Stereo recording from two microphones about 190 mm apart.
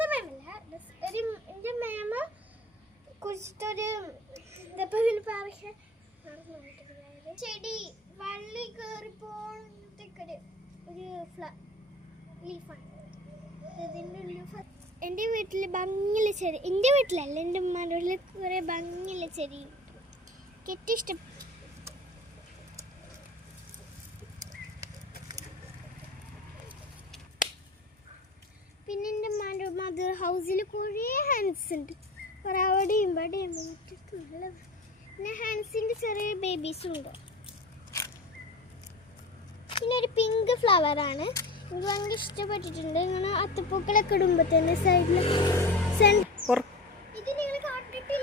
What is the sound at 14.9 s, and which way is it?
Speech, 45° right (ahead or behind).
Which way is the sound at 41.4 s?
20° left (ahead or behind).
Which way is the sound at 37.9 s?
15° left (ahead or behind).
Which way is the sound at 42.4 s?
25° left (ahead or behind).